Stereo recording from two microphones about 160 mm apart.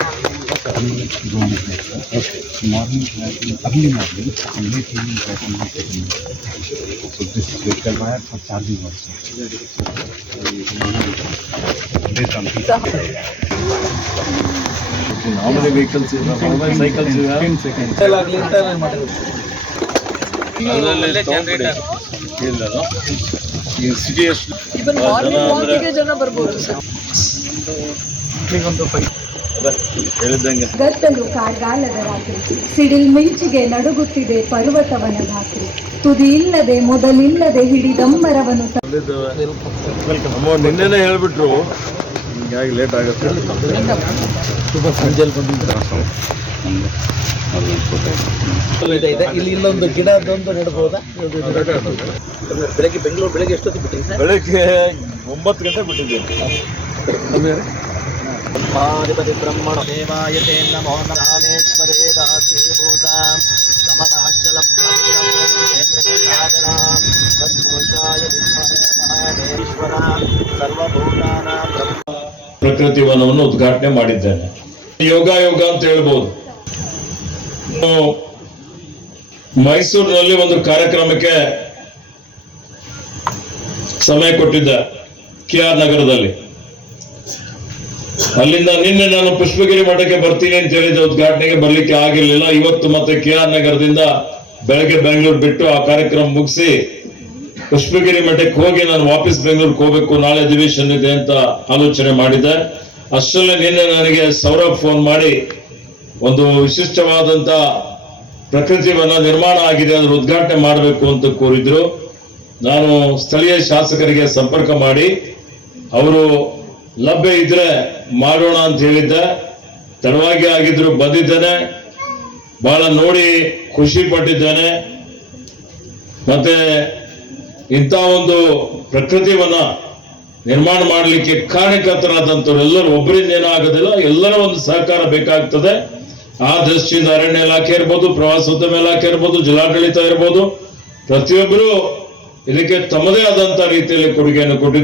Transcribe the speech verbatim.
Okay. Morning tracking, early morning, only cleaning tracking is taken. So this is vehicle wired for charging also. Based on how many vehicles you have? How many cycles you have? ten seconds. Even morning walking is jana barbodu sir. ಗತ್ತಲು ಕಾಗಾಲದ ರಾತ್ರಿ ಸಿಡಿಲ್ ಮಿಂಚಿಗೆ ನಡುಗುತ್ತಿದೆ ಪರ್ವತವನ ಧಾತ್ರಿ ತುದಿ ಇಲ್ಲದೆ ಮೊದಲಿಲ್ಲದೆ ಹಿಡಿದಮ್ಮರವನು ನಿನ್ನೆನೆ ಹೇಳ್ಬಿಟ್ರು ಹಿಂಗಾಗಿ late ಆಗುತ್ತೆ ತುಂಬ ಸಂಜೆಲ್ ಬಂದಿದ್ದು ಇಲ್ಲಿ ಇಲ್ಲೊಂದು ಗಿಡ ಅದೊಂದು ನೆಡ್ಬೋದಾ ಬೆಳಗ್ಗೆ ಬೆಂಗಳೂರು ಬೆಳಗ್ಗೆ ಎಷ್ಟೊತ್ತಿಗೆ ಬಿಟ್ಟಿರಿ ಸರ್ ಬೆಳಗ್ಗೆ ಒಂಬತ್ತು ಗಂಟೆ ಬಿಟ್ಟಿದ್ದೀವಿ ಬ್ರಹ್ಮಾಧಿಪತಿ ಬ್ರಹ್ಮಣ ದೇವಾಯ ತೇ ನಮೋ ನಮಃ ದಾಸಿ ಭೂತಾ ಸಮನಾಚಲ ಸಾಧನ ತತ್ಪುರುಷಾಯ ವಿದ್ಮಹೇ ಮಹಾದೇಶ್ವರ ಸರ್ವಭೂತಾನಾಂ ಬ್ರಹ್ಮ ಪ್ರಕೃತಿ ವನವನ್ನು ಉದ್ಘಾಟನೆ ಮಾಡಿದ್ದೇನೆ. ಯೋಗ ಯೋಗ ಅಂತ ಹೇಳ್ಬೋದು. ಮೈಸೂರಿನಲ್ಲಿ ಒಂದು ಕಾರ್ಯಕ್ರಮಕ್ಕೆ ಸಮಯ ಕೊಟ್ಟಿದ್ದೆ ಕೆ ಆರ್ ನಗರದಲ್ಲಿ. ಅಲ್ಲಿಂದ ನಿನ್ನೆ ನಾನು ಪುಷ್ಪಗಿರಿ ಮಠಕ್ಕೆ ಬರ್ತೀನಿ ಅಂತ ಹೇಳಿದ ಉದ್ಘಾಟನೆಗೆ ಬರ್ಲಿಕ್ಕೆ ಆಗಿರ್ಲಿಲ್ಲ. ಇವತ್ತು ಮತ್ತೆ ಕೆ ಆರ್ ನಗರದಿಂದ ಬೆಳಗ್ಗೆ ಬೆಂಗಳೂರು ಬಿಟ್ಟು ಆ ಕಾರ್ಯಕ್ರಮ ಮುಗಿಸಿ ಪುಷ್ಪಗಿರಿ ಮಠಕ್ಕೆ ಹೋಗಿ ನಾನು ವಾಪಸ್ ಬೆಂಗಳೂರಿಗೆ ಹೋಗ್ಬೇಕು, ನಾಳೆ ಅಧಿವೇಶನ ಇದೆ ಅಂತ ಆಲೋಚನೆ ಮಾಡಿದ್ದೆ. ಅಷ್ಟರಲ್ಲೇ ನಿನ್ನೆ ನನಗೆ ಸೌರಭ್ ಫೋನ್ ಮಾಡಿ ಒಂದು ವಿಶಿಷ್ಟವಾದಂತ ಪ್ರಕೃತಿ ವನ ನಿರ್ಮಾಣ ಆಗಿದೆ, ಅದ್ರ ಉದ್ಘಾಟನೆ ಮಾಡಬೇಕು ಅಂತ ಕೋರಿದ್ರು. ನಾನು ಸ್ಥಳೀಯ ಶಾಸಕರಿಗೆ ಸಂಪರ್ಕ ಮಾಡಿ ಅವರು ಲಭ್ಯ ಇದ್ರೆ ಮಾಡೋಣ ಅಂತ ಹೇಳಿದ್ದೆ. ತಡವಾಗಿ ಆಗಿದ್ರು ಬಂದಿದ್ದೇನೆ, ಬಹಳ ನೋಡಿ ಖುಷಿ ಪಟ್ಟಿದ್ದೇನೆ. ಮತ್ತೆ ಇಂಥ ಒಂದು ಪ್ರಕೃತಿವನ್ನ ನಿರ್ಮಾಣ ಮಾಡಲಿಕ್ಕೆ ಕಾರಣಕರ್ತರಾದಂಥವರೆಲ್ಲರೂ ಒಬ್ಬರಿಂದ ಏನಾಗೋದಿಲ್ಲ, ಎಲ್ಲರ ಒಂದು ಸಹಕಾರ ಬೇಕಾಗ್ತದೆ. ಆ ದೃಷ್ಟಿಯಿಂದ ಅರಣ್ಯ ಇಲಾಖೆ ಇರ್ಬೋದು, ಪ್ರವಾಸೋದ್ಯಮ ಇಲಾಖೆ ಇರ್ಬೋದು, ಜಿಲ್ಲಾಡಳಿತ ಇರ್ಬೋದು, ಪ್ರತಿಯೊಬ್ಬರು ಇದಕ್ಕೆ ತಮ್ಮದೇ ಆದಂತ ರೀತಿಯಲ್ಲಿ ಕೊಡುಗೆಯನ್ನು ಕೊಟ್ಟಿದ್ದಾರೆ.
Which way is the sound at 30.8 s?
15° right (ahead or behind).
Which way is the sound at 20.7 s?
5° right (ahead or behind).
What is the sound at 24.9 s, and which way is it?
Speech, 15° left (ahead or behind).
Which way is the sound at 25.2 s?
Centre (ahead or behind).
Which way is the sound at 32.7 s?
15° right (ahead or behind).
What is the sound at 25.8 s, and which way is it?
Speech, 15° left (ahead or behind).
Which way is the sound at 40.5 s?
5° right (ahead or behind).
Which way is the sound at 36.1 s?
15° right (ahead or behind).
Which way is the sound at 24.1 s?
Centre (ahead or behind).